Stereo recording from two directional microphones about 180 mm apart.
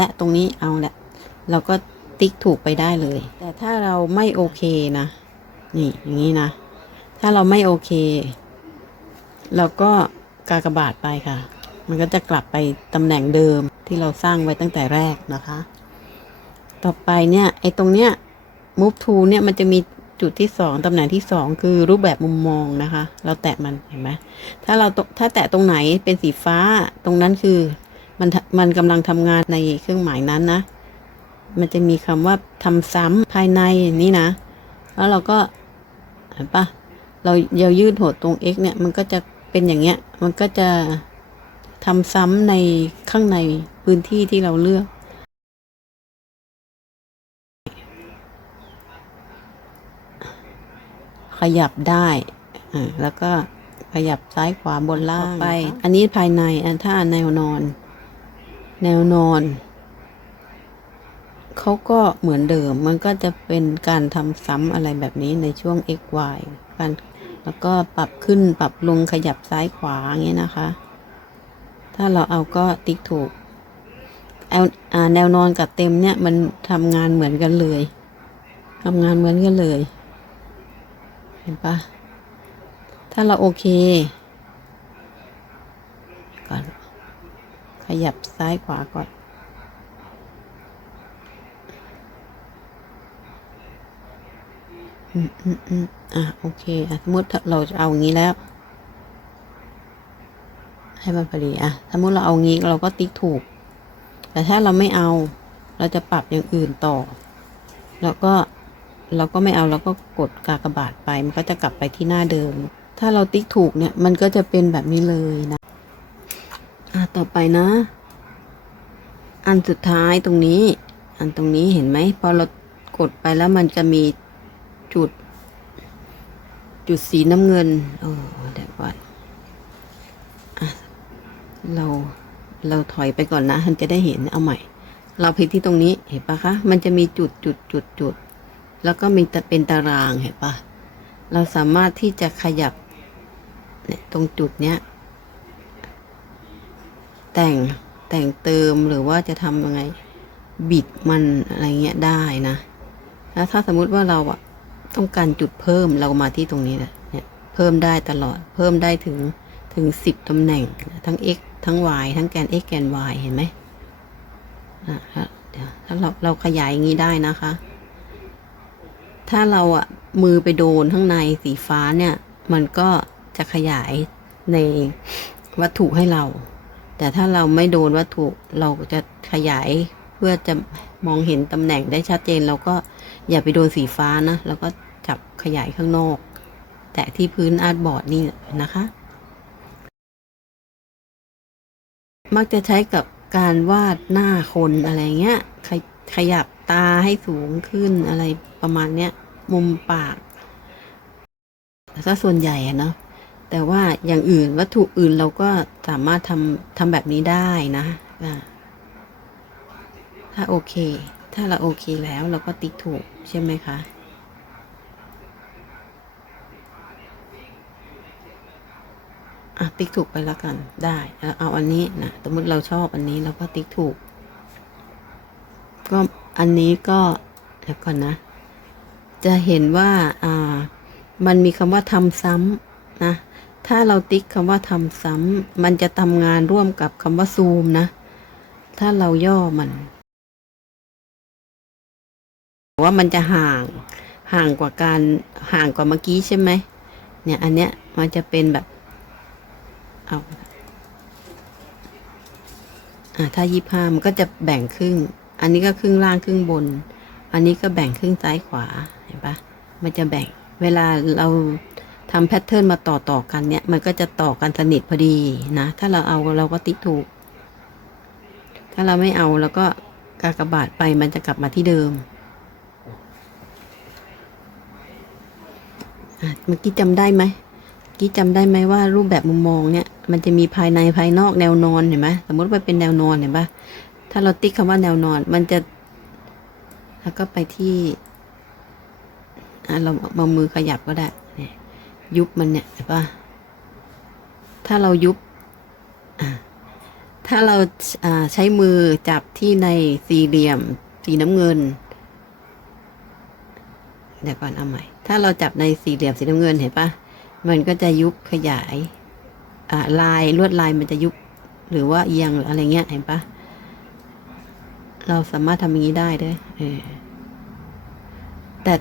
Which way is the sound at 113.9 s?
30° left (ahead or behind).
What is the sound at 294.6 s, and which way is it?
Speech, 50° left (ahead or behind).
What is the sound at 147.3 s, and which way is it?
Speech, 60° left (ahead or behind).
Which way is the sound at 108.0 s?
35° left (ahead or behind).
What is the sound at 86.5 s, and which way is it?
Speech, 35° left (ahead or behind).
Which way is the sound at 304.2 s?
55° left (ahead or behind).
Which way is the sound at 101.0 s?
20° left (ahead or behind).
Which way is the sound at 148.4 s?
50° left (ahead or behind).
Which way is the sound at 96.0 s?
30° left (ahead or behind).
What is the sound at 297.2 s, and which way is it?
Speech, 55° left (ahead or behind).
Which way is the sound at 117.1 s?
45° left (ahead or behind).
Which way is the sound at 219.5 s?
50° left (ahead or behind).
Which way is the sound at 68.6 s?
30° left (ahead or behind).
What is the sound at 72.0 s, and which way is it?
Speech, 35° left (ahead or behind).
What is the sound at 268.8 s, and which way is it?
Speech, 50° left (ahead or behind).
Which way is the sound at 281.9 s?
55° left (ahead or behind).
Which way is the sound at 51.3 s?
30° left (ahead or behind).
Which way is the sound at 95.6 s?
20° left (ahead or behind).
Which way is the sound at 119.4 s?
50° left (ahead or behind).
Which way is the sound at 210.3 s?
50° left (ahead or behind).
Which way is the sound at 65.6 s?
20° left (ahead or behind).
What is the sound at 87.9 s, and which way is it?
Speech, 35° left (ahead or behind).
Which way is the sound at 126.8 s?
40° left (ahead or behind).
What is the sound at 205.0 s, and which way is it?
Speech, 45° left (ahead or behind).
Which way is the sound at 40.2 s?
25° left (ahead or behind).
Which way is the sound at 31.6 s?
35° left (ahead or behind).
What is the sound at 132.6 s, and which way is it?
Speech, 50° left (ahead or behind).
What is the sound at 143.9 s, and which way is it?
Speech, 50° left (ahead or behind).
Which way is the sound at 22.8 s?
35° left (ahead or behind).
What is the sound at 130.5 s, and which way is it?
Speech, 55° left (ahead or behind).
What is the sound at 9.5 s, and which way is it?
Speech, 35° left (ahead or behind).